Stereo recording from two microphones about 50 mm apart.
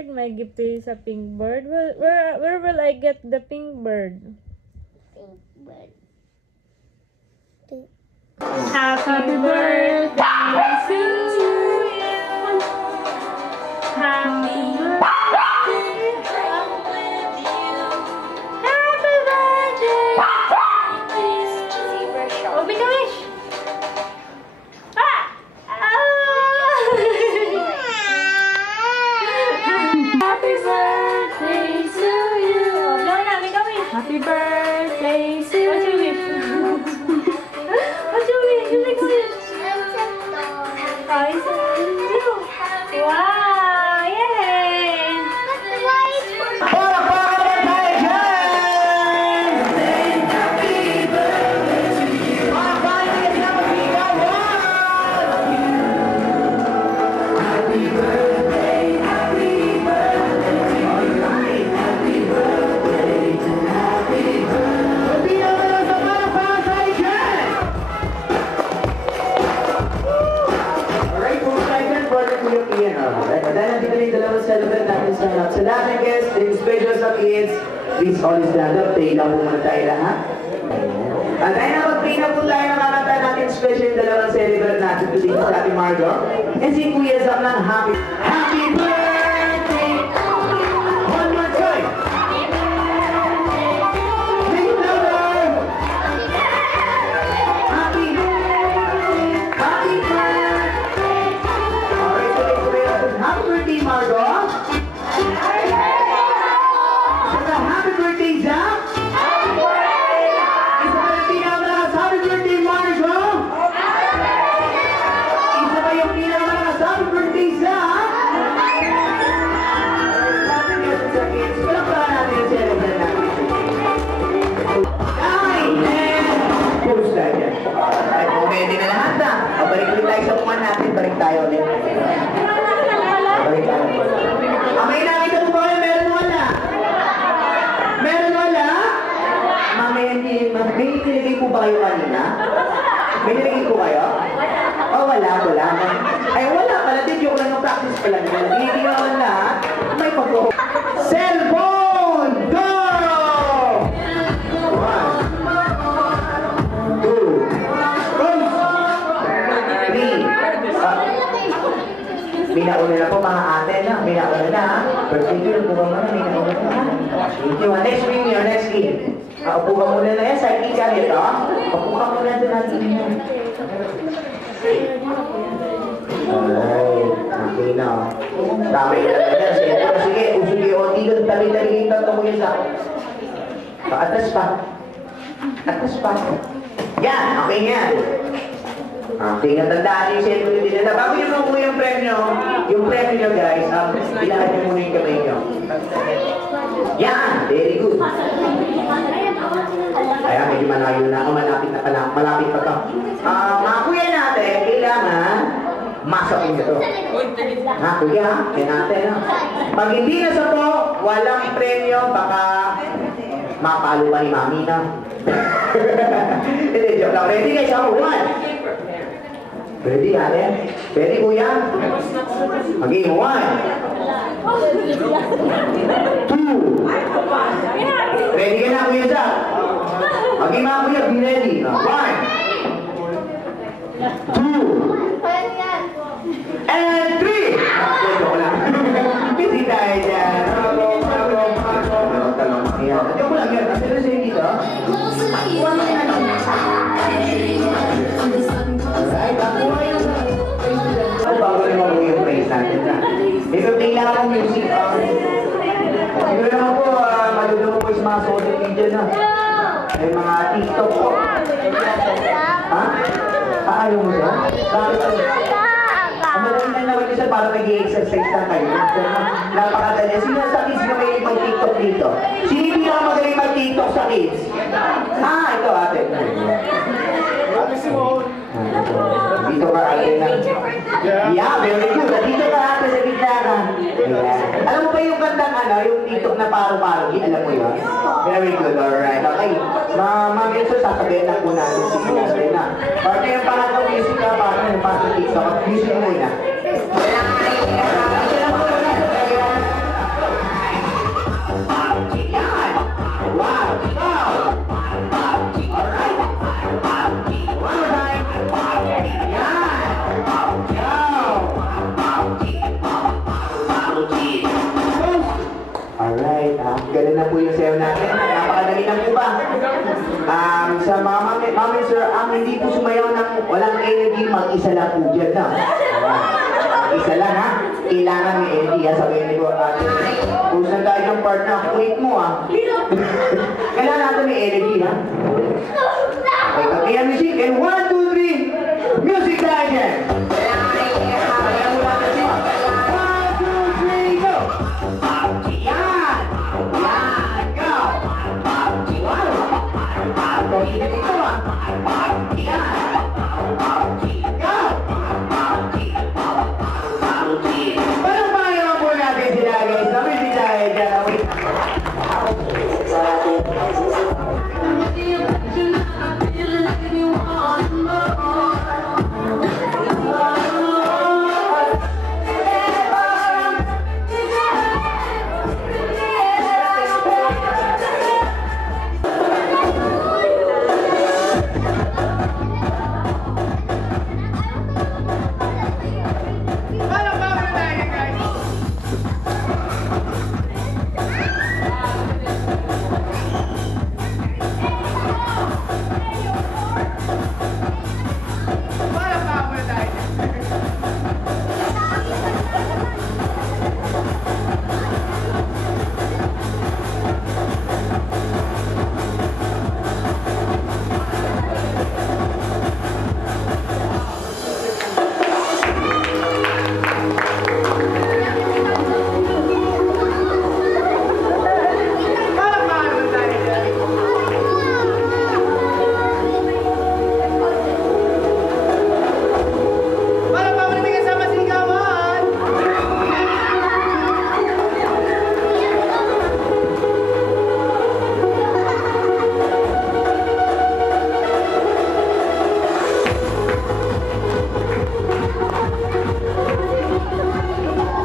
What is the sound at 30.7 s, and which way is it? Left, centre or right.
Music, centre.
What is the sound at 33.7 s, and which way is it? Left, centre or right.
Music, centre.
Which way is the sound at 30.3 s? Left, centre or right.
Centre.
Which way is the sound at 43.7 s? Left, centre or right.
Centre.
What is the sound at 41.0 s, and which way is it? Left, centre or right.
Music, centre.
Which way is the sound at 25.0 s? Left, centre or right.
Centre.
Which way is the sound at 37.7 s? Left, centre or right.
Centre.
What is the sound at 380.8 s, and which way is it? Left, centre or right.
Music, left.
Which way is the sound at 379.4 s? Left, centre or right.
Left.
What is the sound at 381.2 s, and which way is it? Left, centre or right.
Music, left.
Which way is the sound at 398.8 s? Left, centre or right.
Centre.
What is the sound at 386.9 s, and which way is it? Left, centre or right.
Music, centre.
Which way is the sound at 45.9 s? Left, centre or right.
Centre.